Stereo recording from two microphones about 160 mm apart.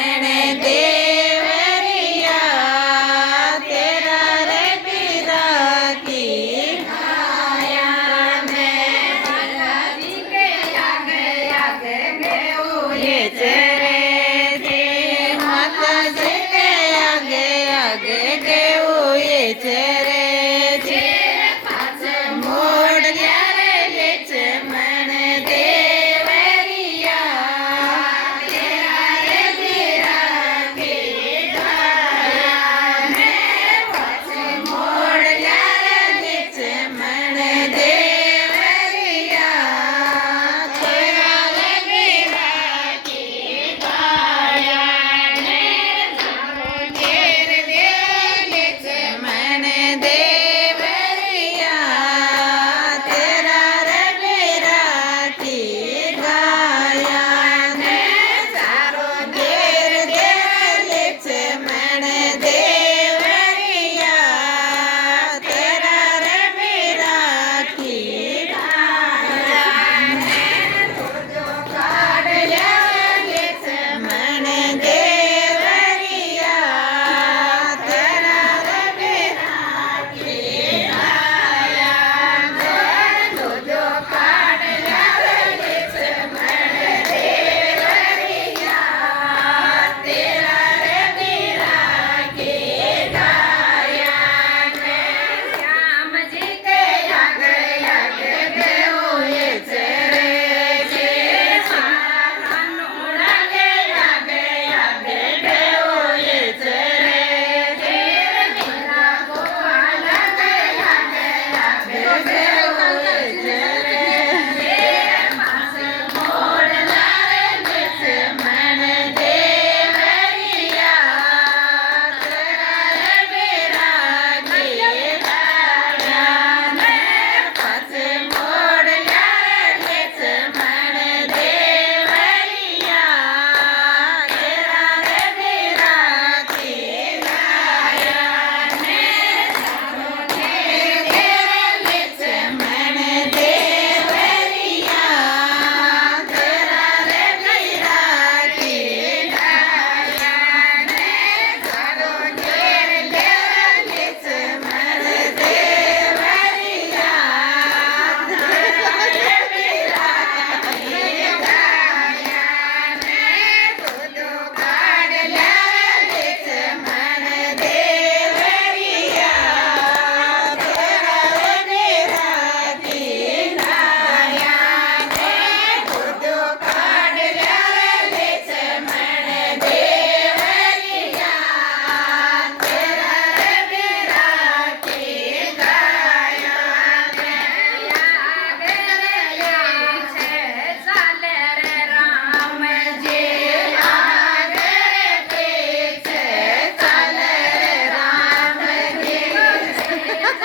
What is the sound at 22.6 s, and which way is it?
Chant, 70° right (ahead or behind).